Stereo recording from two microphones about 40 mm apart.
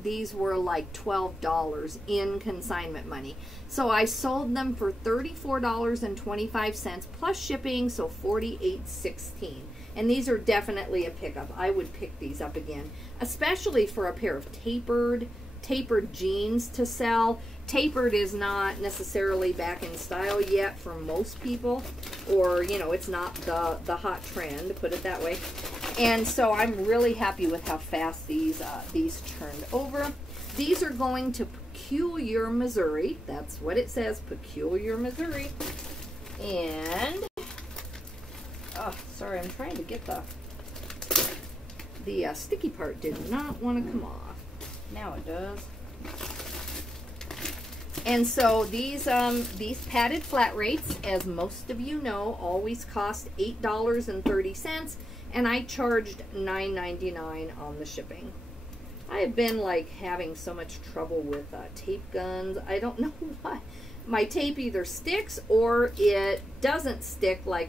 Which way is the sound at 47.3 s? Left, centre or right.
Centre.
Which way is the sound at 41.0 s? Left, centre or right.
Centre.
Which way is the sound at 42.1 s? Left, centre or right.
Centre.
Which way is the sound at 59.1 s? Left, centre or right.
Centre.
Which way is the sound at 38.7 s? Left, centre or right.
Centre.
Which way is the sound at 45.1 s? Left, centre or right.
Centre.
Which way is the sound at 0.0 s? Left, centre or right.
Centre.